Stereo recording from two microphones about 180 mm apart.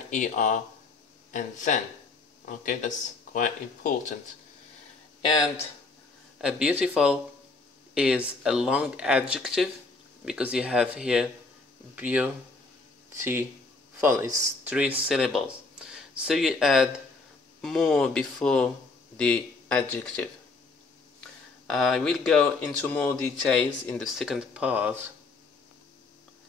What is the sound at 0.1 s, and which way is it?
Speech, 45° left (ahead or behind).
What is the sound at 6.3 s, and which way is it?
Speech, 5° right (ahead or behind).